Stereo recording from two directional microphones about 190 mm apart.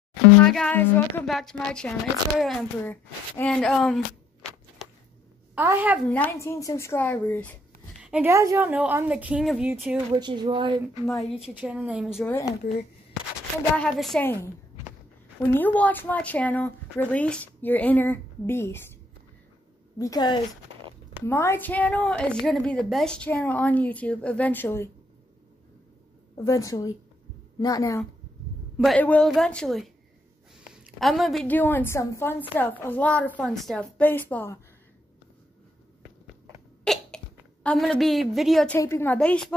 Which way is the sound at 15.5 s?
10° left (ahead or behind).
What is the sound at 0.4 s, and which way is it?
A woman's voice, 5° left (ahead or behind).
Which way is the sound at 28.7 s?
Centre (ahead or behind).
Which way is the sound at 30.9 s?
Centre (ahead or behind).